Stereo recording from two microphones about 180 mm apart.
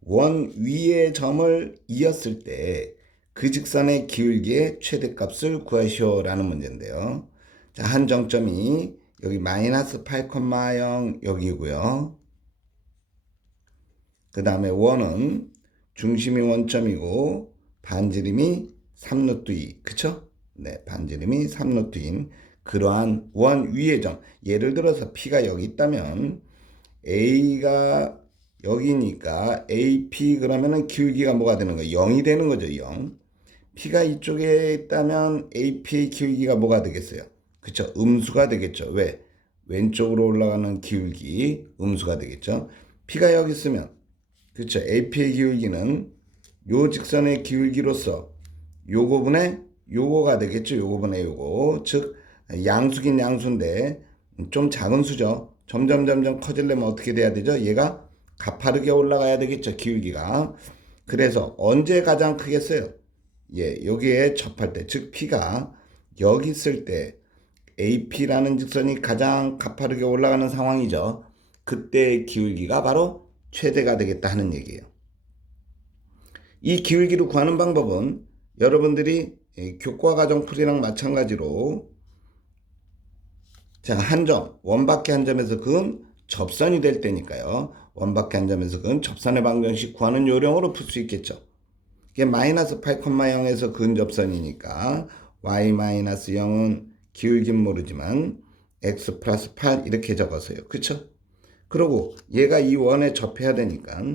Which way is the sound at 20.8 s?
45° right (ahead or behind).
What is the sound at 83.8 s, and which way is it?
Speech, 50° right (ahead or behind).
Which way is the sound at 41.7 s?
40° right (ahead or behind).